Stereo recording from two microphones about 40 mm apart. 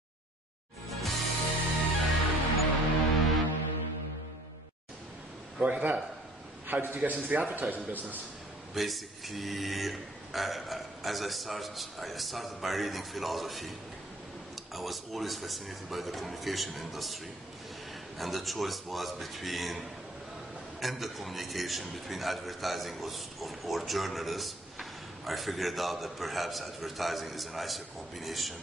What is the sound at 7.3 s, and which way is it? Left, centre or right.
A man's voice, right.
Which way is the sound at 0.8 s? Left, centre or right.
Centre.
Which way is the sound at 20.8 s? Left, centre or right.
Centre.